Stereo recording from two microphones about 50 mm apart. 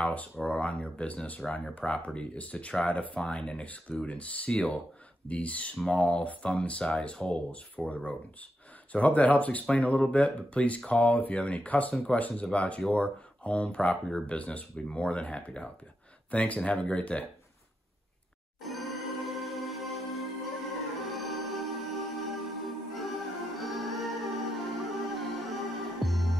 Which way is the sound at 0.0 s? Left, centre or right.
Left.